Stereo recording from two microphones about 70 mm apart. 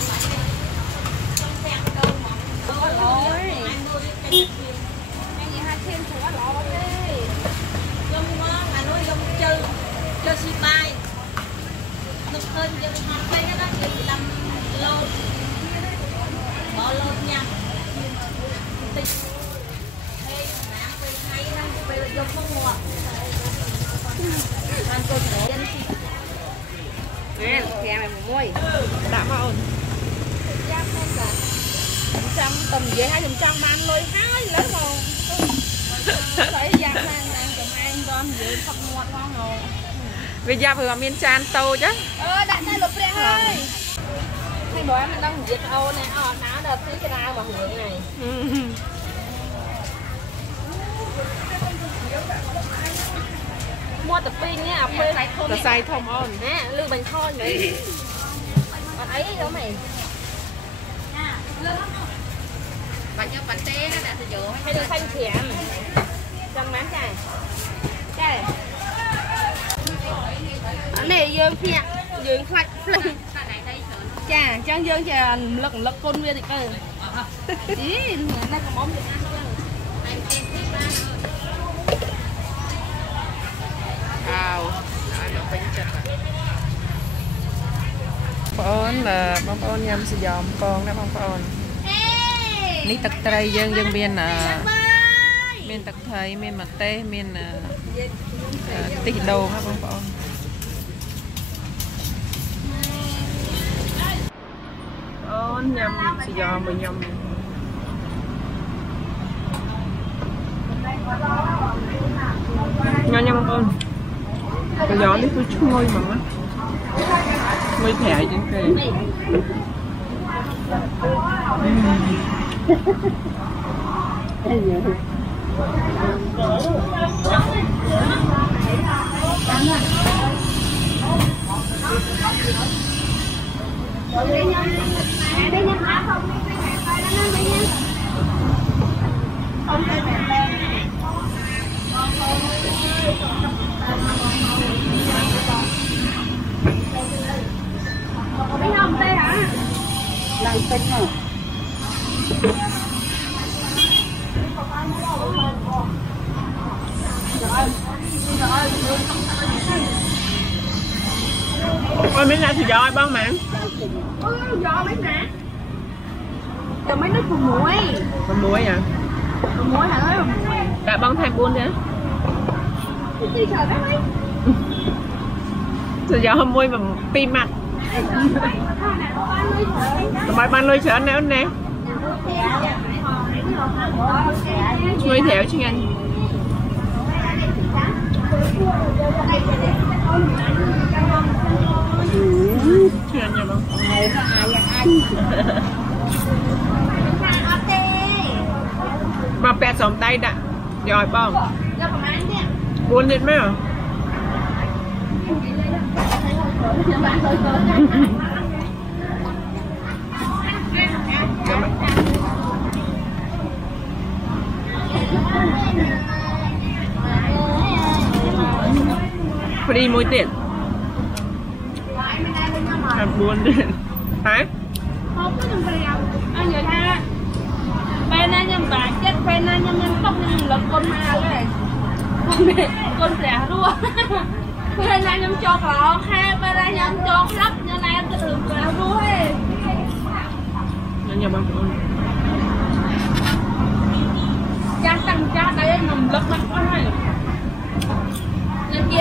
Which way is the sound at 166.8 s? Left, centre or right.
Right.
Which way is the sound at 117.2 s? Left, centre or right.
Centre.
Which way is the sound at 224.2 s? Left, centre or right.
Centre.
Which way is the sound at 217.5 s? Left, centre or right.
Right.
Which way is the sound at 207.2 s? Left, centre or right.
Centre.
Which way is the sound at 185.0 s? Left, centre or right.
Centre.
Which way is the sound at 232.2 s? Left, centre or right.
Centre.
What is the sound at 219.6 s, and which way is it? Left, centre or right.
Speech, centre.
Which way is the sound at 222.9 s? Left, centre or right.
Centre.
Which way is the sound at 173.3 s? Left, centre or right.
Right.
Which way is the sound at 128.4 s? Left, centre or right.
Centre.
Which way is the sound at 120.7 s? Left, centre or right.
Centre.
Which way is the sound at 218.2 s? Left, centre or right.
Right.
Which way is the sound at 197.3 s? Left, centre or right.
Right.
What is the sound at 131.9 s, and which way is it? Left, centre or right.
Speech, left.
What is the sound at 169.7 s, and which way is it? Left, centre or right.
Speech, right.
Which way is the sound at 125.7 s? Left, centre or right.
Centre.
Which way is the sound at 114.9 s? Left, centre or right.
Centre.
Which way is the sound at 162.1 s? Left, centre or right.
Centre.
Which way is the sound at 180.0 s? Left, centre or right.
Centre.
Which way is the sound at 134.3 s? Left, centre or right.
Right.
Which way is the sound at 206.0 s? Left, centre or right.
Centre.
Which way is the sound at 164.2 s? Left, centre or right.
Right.